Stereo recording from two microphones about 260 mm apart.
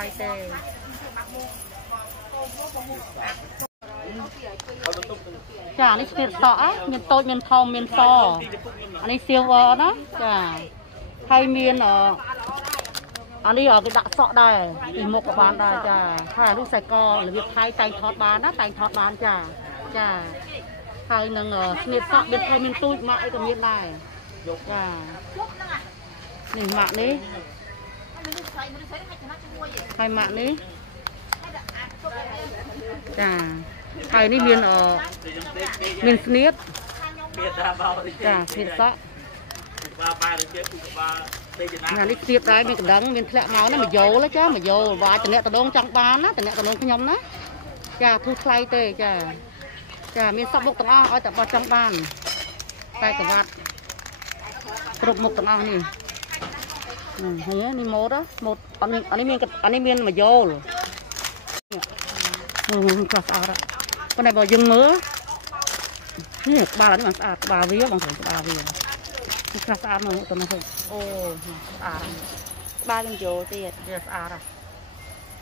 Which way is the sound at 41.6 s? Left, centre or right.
Left.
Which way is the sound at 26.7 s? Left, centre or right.
Left.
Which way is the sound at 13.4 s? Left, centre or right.
Left.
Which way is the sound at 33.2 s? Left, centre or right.
Left.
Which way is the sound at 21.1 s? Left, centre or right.
Centre.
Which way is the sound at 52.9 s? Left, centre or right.
Left.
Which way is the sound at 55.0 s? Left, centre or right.
Left.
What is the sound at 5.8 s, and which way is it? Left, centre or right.
Speech, left.